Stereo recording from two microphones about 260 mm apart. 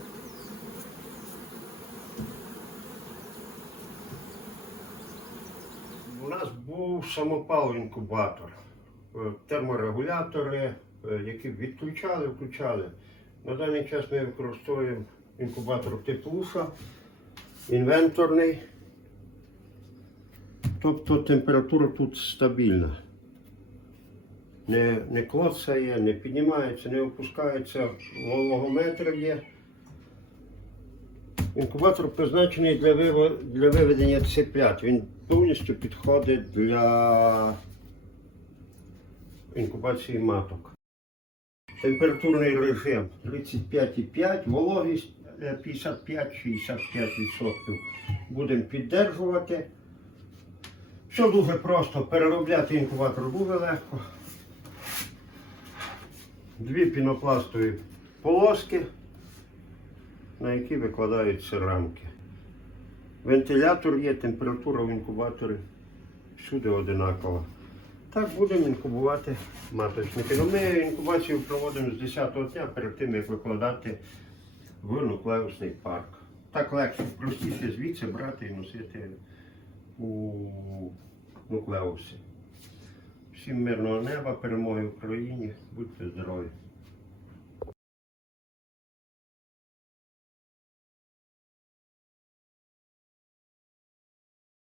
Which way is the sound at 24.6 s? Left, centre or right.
Centre.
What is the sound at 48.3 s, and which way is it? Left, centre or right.
Speech, centre.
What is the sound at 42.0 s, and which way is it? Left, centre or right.
Speech, centre.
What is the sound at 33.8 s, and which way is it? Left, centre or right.
Mantra, left.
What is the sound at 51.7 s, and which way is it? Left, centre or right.
Speech, centre.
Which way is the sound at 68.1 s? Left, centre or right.
Centre.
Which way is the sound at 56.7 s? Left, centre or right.
Centre.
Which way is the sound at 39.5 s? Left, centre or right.
Centre.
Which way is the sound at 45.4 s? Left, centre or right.
Centre.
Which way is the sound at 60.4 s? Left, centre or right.
Centre.